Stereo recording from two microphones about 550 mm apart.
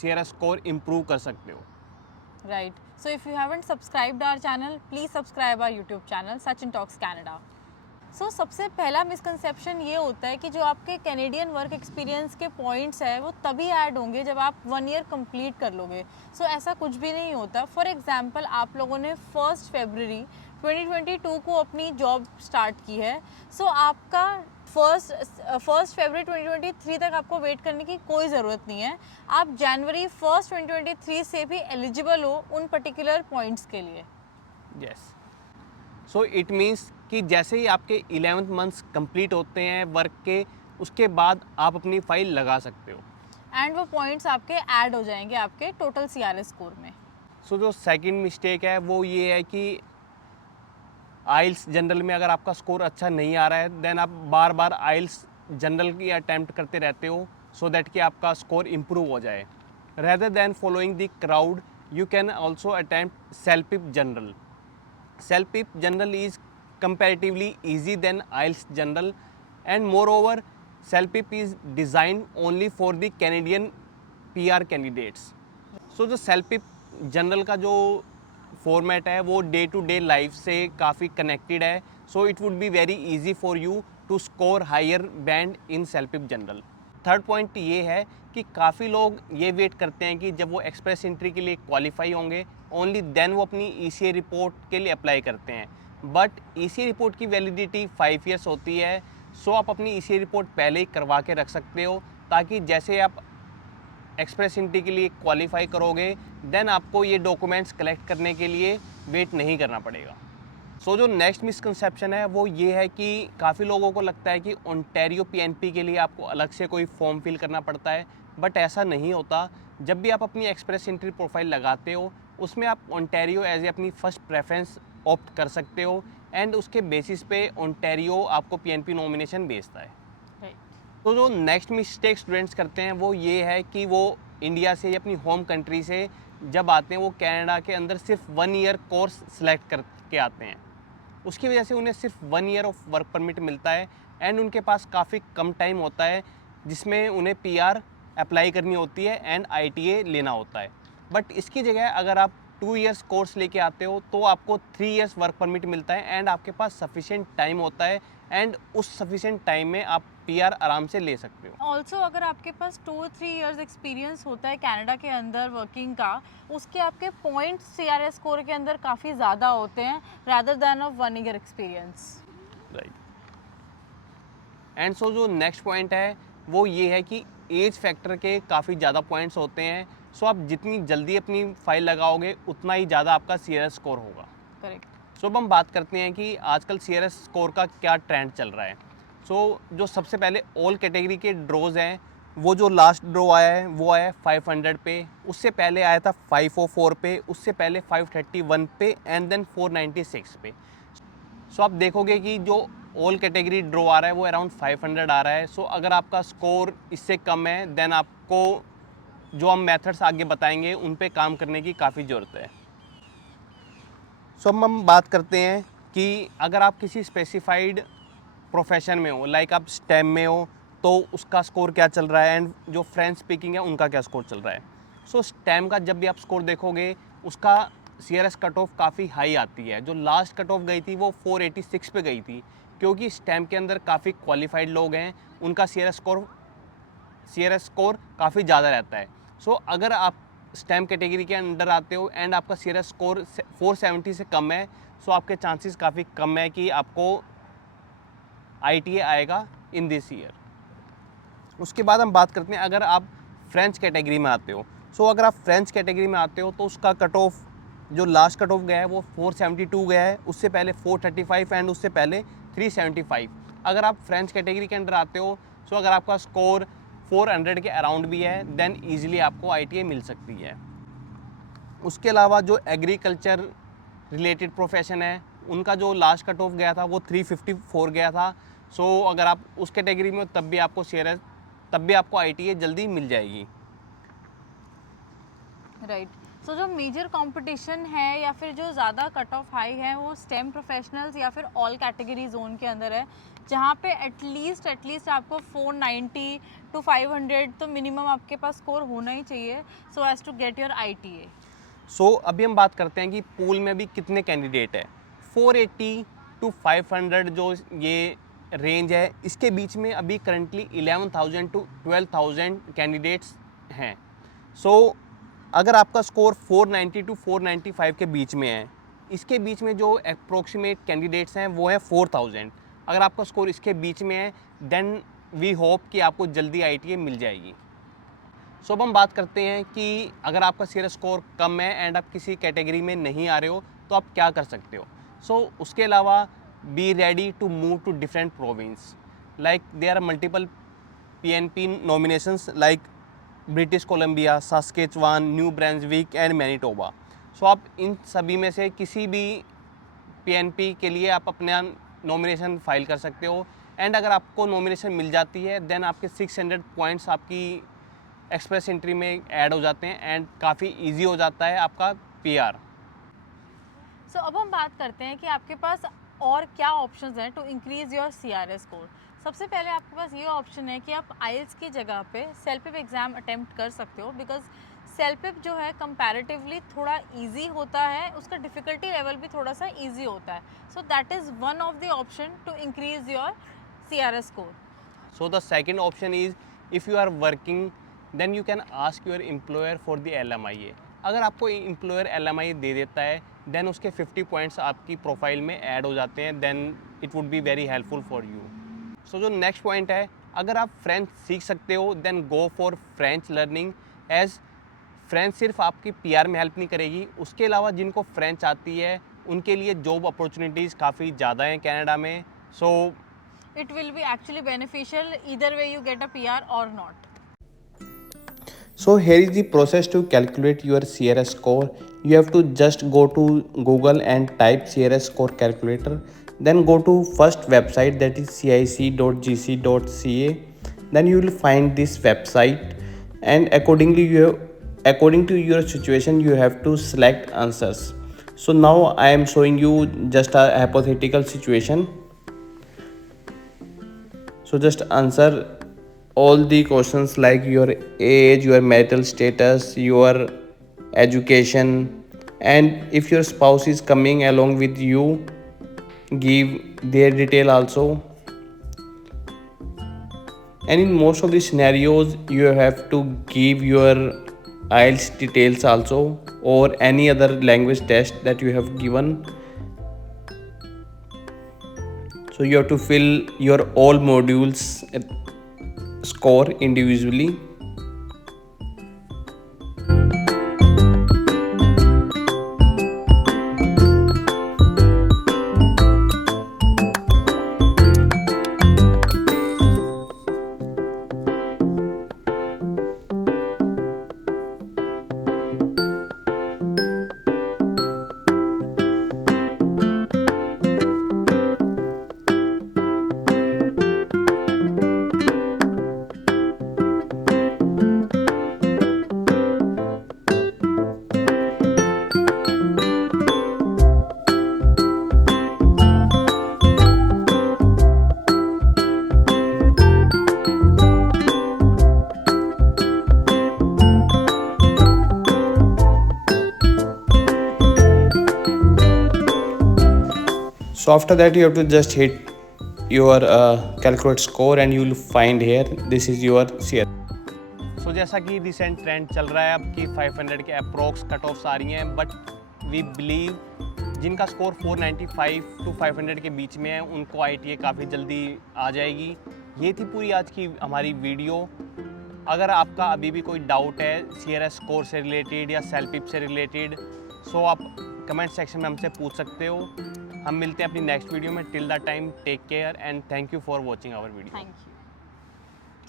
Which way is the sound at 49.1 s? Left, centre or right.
Right.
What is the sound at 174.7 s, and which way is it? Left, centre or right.
Speech, right.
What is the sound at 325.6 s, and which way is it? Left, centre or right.
Speech, right.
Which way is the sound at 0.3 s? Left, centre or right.
Right.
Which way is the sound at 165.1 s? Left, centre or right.
Left.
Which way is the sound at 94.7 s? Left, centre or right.
Right.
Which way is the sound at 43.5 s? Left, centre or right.
Left.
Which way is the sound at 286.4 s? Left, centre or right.
Left.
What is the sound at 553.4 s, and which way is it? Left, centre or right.
Speech, right.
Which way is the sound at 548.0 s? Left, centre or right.
Right.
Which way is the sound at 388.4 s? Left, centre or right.
Right.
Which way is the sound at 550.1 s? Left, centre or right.
Right.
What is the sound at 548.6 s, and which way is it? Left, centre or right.
Speech, right.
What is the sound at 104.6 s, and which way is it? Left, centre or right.
Speech, right.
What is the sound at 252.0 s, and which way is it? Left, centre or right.
Speech, right.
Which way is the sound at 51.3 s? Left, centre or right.
Right.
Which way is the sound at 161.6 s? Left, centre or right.
Left.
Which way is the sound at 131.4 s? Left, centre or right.
Right.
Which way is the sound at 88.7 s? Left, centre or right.
Right.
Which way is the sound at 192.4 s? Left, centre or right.
Right.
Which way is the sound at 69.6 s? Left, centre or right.
Right.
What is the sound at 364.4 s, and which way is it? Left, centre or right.
Speech, left.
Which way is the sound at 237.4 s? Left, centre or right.
Right.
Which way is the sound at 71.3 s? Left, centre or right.
Right.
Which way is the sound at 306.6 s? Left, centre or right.
Right.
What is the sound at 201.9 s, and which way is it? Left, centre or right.
Speech, right.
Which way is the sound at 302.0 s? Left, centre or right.
Right.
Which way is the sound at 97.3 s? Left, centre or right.
Right.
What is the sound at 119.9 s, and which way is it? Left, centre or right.
Speech, right.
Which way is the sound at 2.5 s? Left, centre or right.
Left.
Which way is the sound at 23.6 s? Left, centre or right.
Left.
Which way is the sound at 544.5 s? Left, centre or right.
Right.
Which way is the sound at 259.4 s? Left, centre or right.
Right.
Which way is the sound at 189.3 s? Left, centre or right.
Right.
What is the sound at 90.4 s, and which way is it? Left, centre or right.
Speech, right.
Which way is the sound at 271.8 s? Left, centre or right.
Right.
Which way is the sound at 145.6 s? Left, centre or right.
Right.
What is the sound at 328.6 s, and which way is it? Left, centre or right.
Speech, right.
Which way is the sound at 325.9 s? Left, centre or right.
Right.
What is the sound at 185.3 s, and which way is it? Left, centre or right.
Speech, right.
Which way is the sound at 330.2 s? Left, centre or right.
Right.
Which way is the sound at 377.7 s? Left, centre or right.
Left.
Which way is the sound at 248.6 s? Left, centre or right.
Right.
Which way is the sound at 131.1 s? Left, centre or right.
Right.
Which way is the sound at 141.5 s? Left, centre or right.
Right.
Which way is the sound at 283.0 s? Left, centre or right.
Right.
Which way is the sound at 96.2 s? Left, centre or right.
Right.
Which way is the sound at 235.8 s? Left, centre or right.
Right.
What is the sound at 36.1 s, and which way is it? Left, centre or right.
Speech, right.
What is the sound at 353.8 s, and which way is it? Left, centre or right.
Speech, right.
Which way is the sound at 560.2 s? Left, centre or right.
Right.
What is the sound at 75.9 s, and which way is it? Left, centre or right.
Speech, right.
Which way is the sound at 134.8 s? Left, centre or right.
Right.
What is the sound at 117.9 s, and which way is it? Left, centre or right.
Speech, right.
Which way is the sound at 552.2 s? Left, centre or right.
Right.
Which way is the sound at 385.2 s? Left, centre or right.
Right.